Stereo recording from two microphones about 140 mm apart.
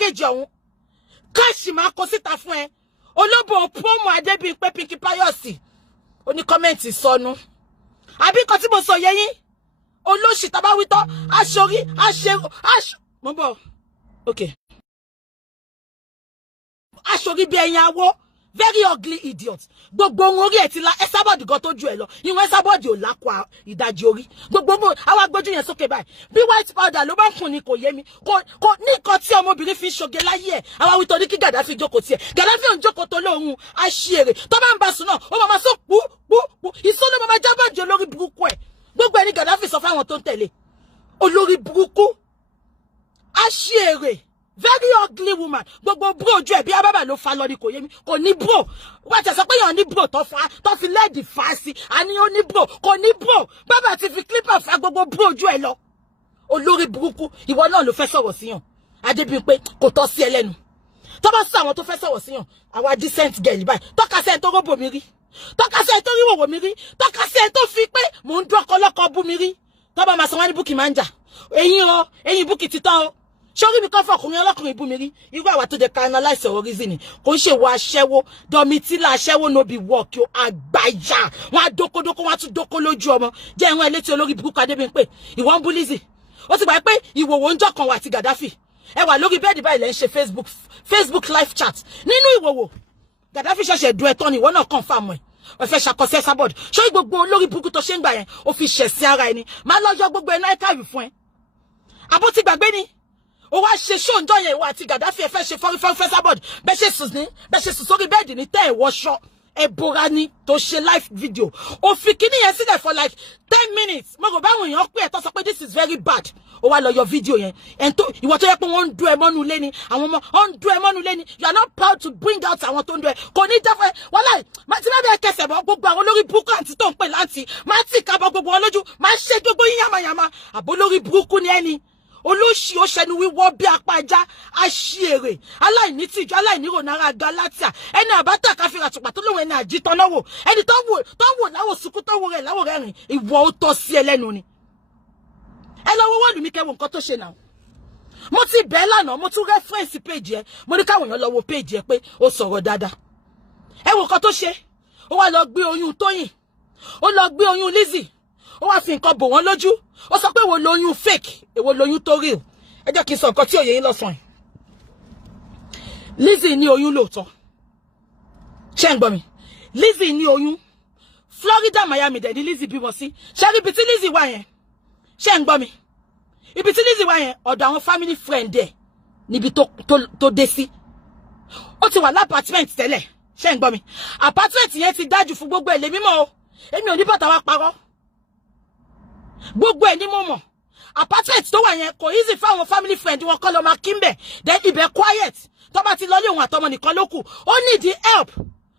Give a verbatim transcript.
package ọ̀hún cash máa kó síta fún ẹ olóbò promo Adébímpé Pinky Pius oní comment sọnù àbí kan tí mo sọ yé yín olóṣì tá bá wí tó aṣorí aṣe aṣ mo bọ̀ okay aṣorí bí ẹyin awo very ugly idiot gbogbo ohun orí ẹ ti la Esabod gan tójú ẹ lọ ìwọ̀n Esabod ò lákọ ìdajì orí gbogbo mo àwa gbójú yẹn sókè báyìí bí white powder ló bá ń kun ni kò yé mi kò kò ní nǹkan tí ọmọbìnrin fi ṣoge láyé ẹ àwa wí tó ní kí Gaddafi jókòó tiẹ̀ Gaddafi ò ń jókòó tó lóhun àṣìírè tó bá ń bá sùn náà ó máa sọ pú pú pú ìsọlọ máa jábọ̀jọ lórí burúkú ẹ gbogbo ẹni Gaddafi sọ fáwọn tó ń tẹ̀lé olórí burúkú àṣìírè very ugly woman gbogbo bro ojú ẹ bí ababa ló fa lọ ni kò yé mi kò ní bro wá tẹ sọ pé yan ní bro tó fa tó fi ledi fa sí ani ó ní bro kò ní bro baba ti fi clipper fa gbogbo bro ojú ẹ lọ olórí burúkú ìwọ náà ló fẹ́ sọ̀rọ̀ sí yan Adébímpé kò tọ́ sí ẹlẹ́nu tó bá sọ àwọn tó fẹ́ sọ̀rọ̀ sí yan àwa decent girl báyìí tó ka se tó robo mi rí tó ka se tó rí wowo mi rí tó ka se tó fi pé mo ń doko loko bu mi rí tó bá ma sọ wani Bukky manja ẹ̀yin o ẹ̀yin Bukky ti tán o sori mi kan fọkùnrin ọlọ́kùnrin bú mi rí irú àwa tó jẹ́ ká analyze ọ̀rọ̀ reason kò ń ṣe wo aṣẹ́wó domitila aṣẹ́wó no be work yo àgbàyà wọn adokodoko wọn tún doko lójú ọmọ jẹ́ ìwọ̀n elétí olórí burúkú Adébímpé ìwọ̀n ń bú Lizzy ó ti gbà pé ìwòwò ń jọkàn wà àti Gaddafi ẹ wà lórí bẹ́ẹ̀dì báyìí lẹ́ ń ṣe Facebook Facebook live chat nínú ìwòwò Gaddafi ṣẹ̀ṣẹ̀ du ẹ̀tọ́ ni ìwọ náà confirm ẹ̀ ó fẹ́ ṣàkọsí Esabod ṣé gbogbo olórí burúkú tó ṣe ń gbà yẹn ó fi ṣẹ̀sí ara ẹni má lọ́jọ́ gbogbo ẹ̀ náà káàrí fún ẹ àbó ti gbàgbé ni ó wá ṣe show njo yẹn wá àti Gaddafi ẹ fẹ́ ṣe fori fori Esabod bẹ́ ṣe sùn ní bẹ́ ṣe sùn sórí bẹ́ẹ̀dì ní tẹ́ ẹ wọṣọ ẹ bora ni tó ṣe live video ó fi kíní yẹn sílẹ̀ for like ten minutes mo go bá wọn èèyàn pé ẹ tó sọ pé this is very bad ó wá lọ yọ video yẹn en tó ìwọ tó yẹ pé wọ́n ń dú ẹ mọ́nú lé ni àwọn ọmọ wọ́n ń dú ẹ mọ́nú lé ni you are not proud to bring out àwọn tó ń dú ẹ kò ní dáfẹ́ wọ́n láì má ti lábẹ́ kẹsẹ̀ bọ́ gbogbo àwọn olórí burúkú àti tó ń pè láǹtì má ti kábọ̀ gbogbo wọn lójú má ṣe gbogbo yín yàmàyàmà àbó lórí burúkú ni ẹni olóṣì ó ṣẹnu wíwọ́ bí apájá aṣíèrè aláìní tìjú aláìní rònara Galatia ẹni àbátà káfíra tùpà tó lóun ẹni àjítọ́ náà wò ẹni tó wò tó wò láwò sùkú tó wò rẹ̀ láwò rẹ̀ rìn ìwọ ó tọ́ sí ẹlẹ́nu ni ẹ lọ́wọ́ wọ́ọ̀lù mi kẹwò nǹkan tó ṣe náà mo ti bẹ́ẹ̀ lánàá mo tún rẹ́fẹ́ǹsì péjì ẹ mo ní káwọn èèyàn lọ wo péjì ẹ pé ó sọ̀rọ̀ dáadáa ẹ wò nǹkan tó ṣe ó wá lọ gbé oyún Tóyìn ó lọ gbé oyún Lizzy ó wá fi nǹkan bò wọ́n lójú ó sọ pé wo lóyún fake èwo lóyún tó real ẹ jẹ́ kí n sọ nǹkan tí òye yín lọ́sàn Lizzy ní oyún lóòótọ́ ṣé ń gbọ́ mi Lizzy ní oyún Florida Miami dẹ̀ ní Lizzy bímọ sí ṣé ibi tí Lizzy wà yẹn ṣé ń gbọ́ mi ibi tí Lizzy wà yẹn ọ̀dọ̀ àwọn family friend ẹ̀ níbi tó tó dé sí ó ti wà l'apartment tẹ́lẹ̀ ṣé ń gbọ́ mi apartment yẹn ti dájú fún gbogbo ẹ̀lẹ́ mímọ́ o èmi ò ní bàtà wá parọ́ gbogbo ẹ̀ ní mo mọ̀ apartment tó wà yẹn kò easy fáwọn family friend wọn kọ́ lọ máa kí ń bẹ̀ then ibẹ̀ quiet tó bá ti lọ lé òun àtọmọ nìkan ló kù ó need help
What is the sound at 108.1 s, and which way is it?
Speech, 40° right (ahead or behind).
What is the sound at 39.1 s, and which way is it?
Speech, 30° right (ahead or behind).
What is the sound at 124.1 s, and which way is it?
Speech, 30° right (ahead or behind).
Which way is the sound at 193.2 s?
30° right (ahead or behind).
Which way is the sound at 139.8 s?
70° right (ahead or behind).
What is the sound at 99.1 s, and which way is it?
Speech, 60° right (ahead or behind).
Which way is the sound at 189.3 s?
Centre (ahead or behind).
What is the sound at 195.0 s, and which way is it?
Speech, centre (ahead or behind).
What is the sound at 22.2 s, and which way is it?
Speech, centre (ahead or behind).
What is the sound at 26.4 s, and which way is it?
Speech, 35° right (ahead or behind).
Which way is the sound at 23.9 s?
Centre (ahead or behind).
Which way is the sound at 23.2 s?
15° right (ahead or behind).